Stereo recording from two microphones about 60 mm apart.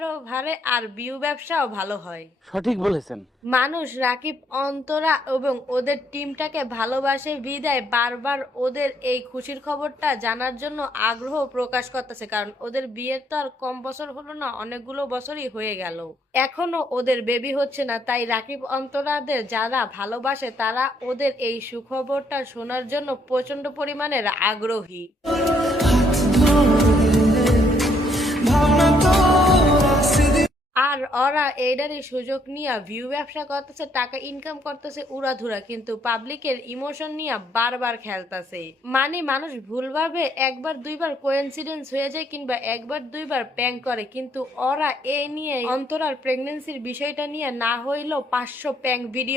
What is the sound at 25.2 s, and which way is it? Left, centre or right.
Music, centre.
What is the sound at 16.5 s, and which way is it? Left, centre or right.
A woman's voice, right.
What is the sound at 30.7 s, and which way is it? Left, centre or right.
A woman's voice, right.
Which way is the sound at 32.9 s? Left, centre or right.
Right.